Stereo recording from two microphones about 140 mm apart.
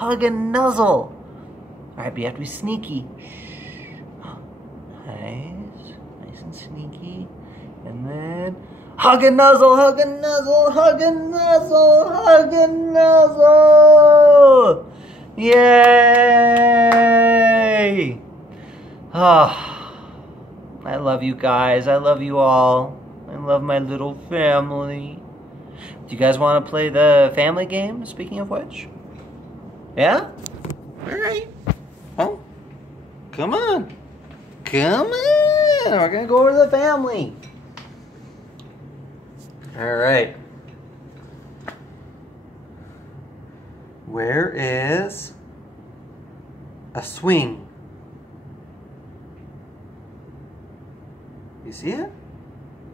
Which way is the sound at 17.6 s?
10° right (ahead or behind).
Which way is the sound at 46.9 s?
15° left (ahead or behind).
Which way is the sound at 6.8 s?
15° right (ahead or behind).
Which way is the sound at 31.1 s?
25° right (ahead or behind).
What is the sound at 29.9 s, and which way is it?
Gasp, 5° right (ahead or behind).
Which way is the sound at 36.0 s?
35° left (ahead or behind).